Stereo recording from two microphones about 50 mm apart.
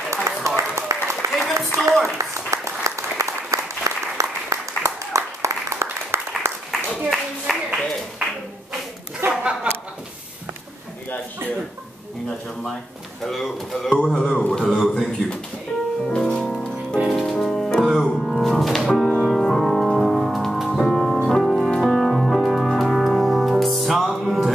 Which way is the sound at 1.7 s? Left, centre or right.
Right.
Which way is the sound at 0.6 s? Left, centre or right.
Right.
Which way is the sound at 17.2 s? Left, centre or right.
Centre.